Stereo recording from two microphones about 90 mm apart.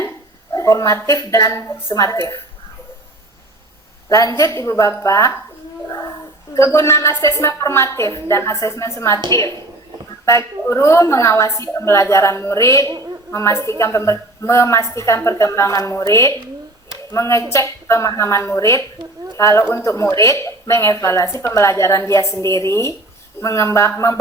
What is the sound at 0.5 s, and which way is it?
A woman's voice, 40° left (ahead or behind).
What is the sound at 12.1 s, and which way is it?
Speech, 35° left (ahead or behind).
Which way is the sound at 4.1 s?
40° left (ahead or behind).